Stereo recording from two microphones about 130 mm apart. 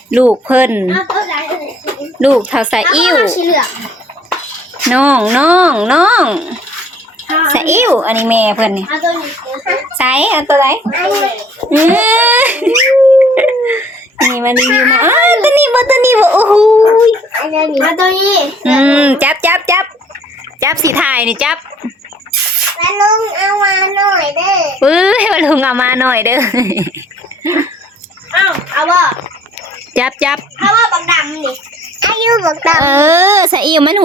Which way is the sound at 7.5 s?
20° right (ahead or behind).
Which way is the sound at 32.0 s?
30° right (ahead or behind).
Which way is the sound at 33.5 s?
35° right (ahead or behind).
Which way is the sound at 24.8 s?
5° right (ahead or behind).